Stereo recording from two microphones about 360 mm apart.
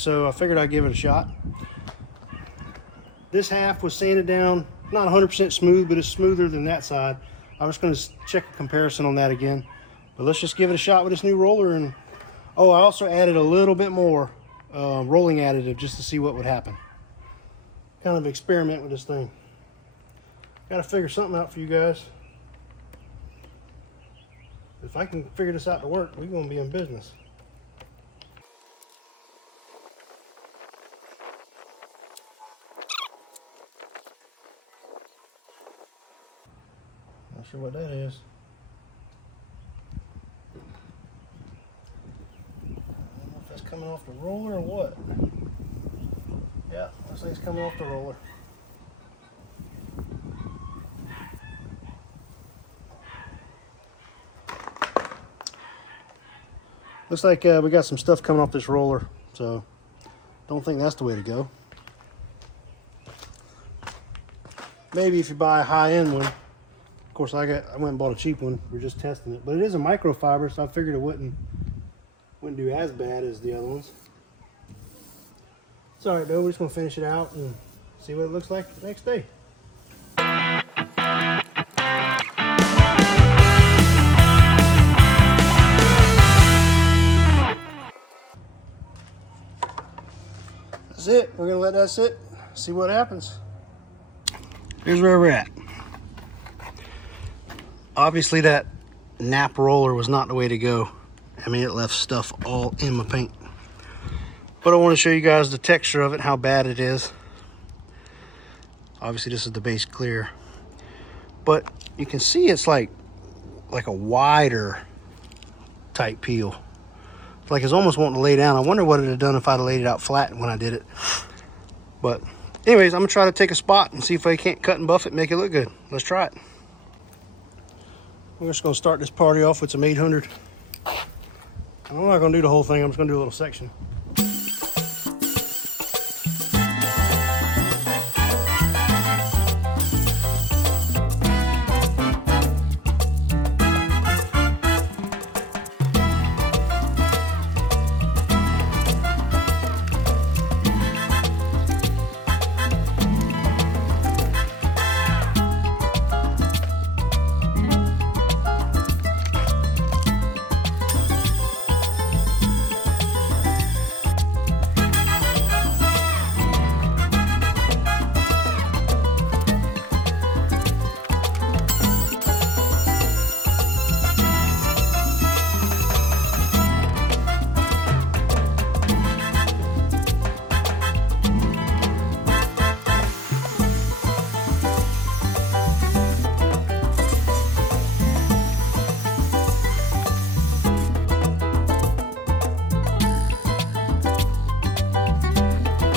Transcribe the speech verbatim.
so I figured I'd give it a shot. This half was sanded down, not one hundred percent smooth, but it's smoother than that side. I was going to check a comparison on that again, but let's just give it a shot with this new roller. And oh, I also added a little bit more uh, rolling additive just to see what would happen. Kind of experiment with this thing. Got to figure something out for you guys. If I can figure this out to work, we're going to be in business. Not sure what that is. I don't know if that's coming off the roller or what. Yeah, this thing's coming off the roller. Looks like uh, we got some stuff coming off this roller, so don't think that's the way to go. Maybe if you buy a high-end one. Of course, I got I went and bought a cheap one. We're just testing it, but it is a microfiber, so I figured it wouldn't wouldn't do as bad as the other ones. It's all right though. We're just gonna finish it out and see what it looks like the next day. That's it. We're gonna let that sit, see what happens. Here's where we're at. Obviously that nap roller was not the way to go. I mean, it left stuff all in my paint. But I want to show you guys the texture of it, how bad it is. Obviously this is the base clear. But you can see it's like like a wider type peel. It's like it's almost wanting to lay down. I wonder what it would have done if I'd have laid it out flat when I did it. But anyways, I'm going to try to take a spot and see if I can't cut and buff it and make it look good. Let's try it. We're just going to start this party off with some eight hundred. I'm not going to do the whole thing. I'm just going to do a little section.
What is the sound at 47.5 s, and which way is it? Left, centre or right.
Speech, centre.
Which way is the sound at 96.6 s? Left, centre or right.
Centre.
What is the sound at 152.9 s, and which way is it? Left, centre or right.
Music, left.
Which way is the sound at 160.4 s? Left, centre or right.
Left.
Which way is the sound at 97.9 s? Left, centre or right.
Centre.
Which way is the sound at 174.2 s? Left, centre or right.
Left.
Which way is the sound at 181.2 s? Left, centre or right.
Left.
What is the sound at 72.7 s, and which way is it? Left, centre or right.
Speech, right.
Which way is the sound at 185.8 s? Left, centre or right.
Left.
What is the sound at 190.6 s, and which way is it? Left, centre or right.
Music, left.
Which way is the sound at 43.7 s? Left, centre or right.
Centre.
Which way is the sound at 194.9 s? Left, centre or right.
Left.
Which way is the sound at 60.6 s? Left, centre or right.
Centre.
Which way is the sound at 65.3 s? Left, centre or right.
Centre.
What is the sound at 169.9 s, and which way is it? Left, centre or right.
Music, left.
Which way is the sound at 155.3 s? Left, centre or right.
Left.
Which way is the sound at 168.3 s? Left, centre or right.
Left.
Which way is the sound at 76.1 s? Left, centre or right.
Right.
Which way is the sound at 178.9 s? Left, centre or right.
Left.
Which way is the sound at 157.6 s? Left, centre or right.
Left.